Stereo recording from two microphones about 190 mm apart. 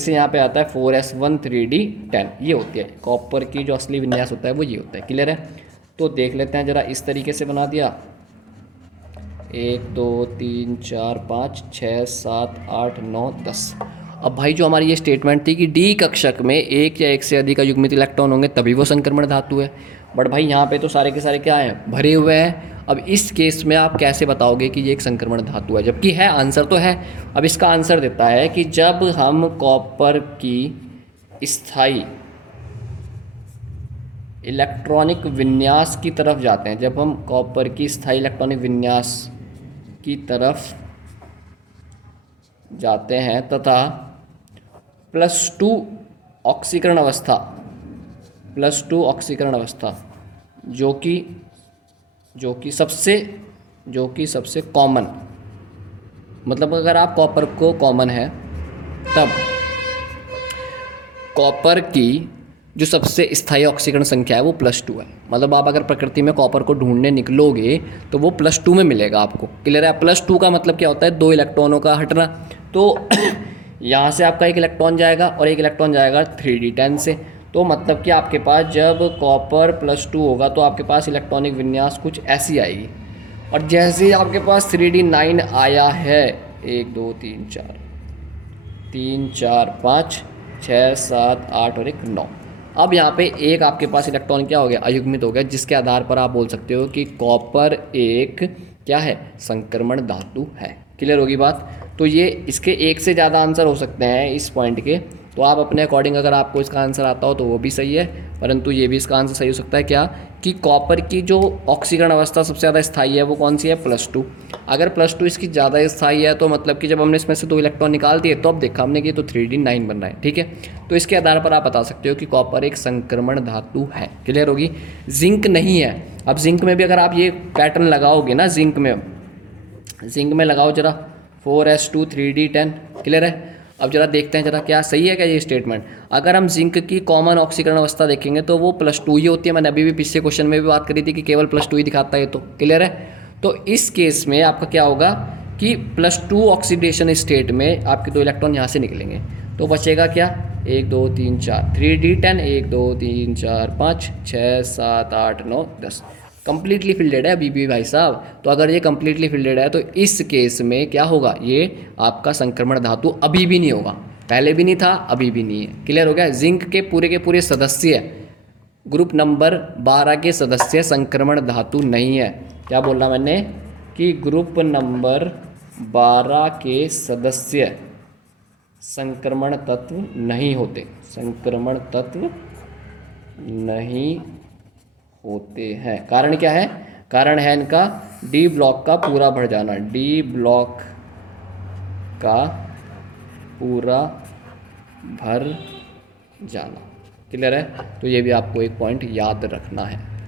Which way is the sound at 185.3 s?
40° right (ahead or behind).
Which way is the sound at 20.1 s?
40° right (ahead or behind).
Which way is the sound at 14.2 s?
45° right (ahead or behind).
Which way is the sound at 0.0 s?
35° right (ahead or behind).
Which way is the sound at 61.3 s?
55° right (ahead or behind).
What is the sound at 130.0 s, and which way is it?
A man's voice, 45° right (ahead or behind).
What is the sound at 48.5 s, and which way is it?
Speech, 45° right (ahead or behind).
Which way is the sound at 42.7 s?
45° right (ahead or behind).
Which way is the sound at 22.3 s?
50° right (ahead or behind).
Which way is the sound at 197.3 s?
50° right (ahead or behind).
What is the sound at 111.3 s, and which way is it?
A man's voice, 50° right (ahead or behind).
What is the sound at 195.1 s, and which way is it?
Speech, 45° right (ahead or behind).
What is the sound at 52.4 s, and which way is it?
Speech, 45° right (ahead or behind).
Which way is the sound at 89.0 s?
40° right (ahead or behind).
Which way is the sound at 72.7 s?
35° right (ahead or behind).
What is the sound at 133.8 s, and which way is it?
Speech, 50° right (ahead or behind).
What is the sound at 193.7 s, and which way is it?
Speech, 45° right (ahead or behind).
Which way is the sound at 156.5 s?
45° right (ahead or behind).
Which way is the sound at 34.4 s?
45° right (ahead or behind).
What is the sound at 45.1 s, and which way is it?
Speech, 45° right (ahead or behind).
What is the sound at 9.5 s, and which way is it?
Speech, 35° right (ahead or behind).